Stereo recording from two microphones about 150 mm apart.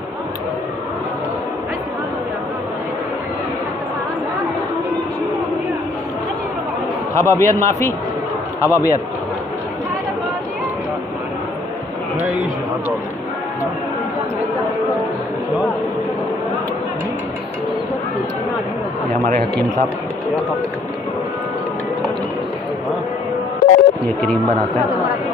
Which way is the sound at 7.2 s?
20° left (ahead or behind).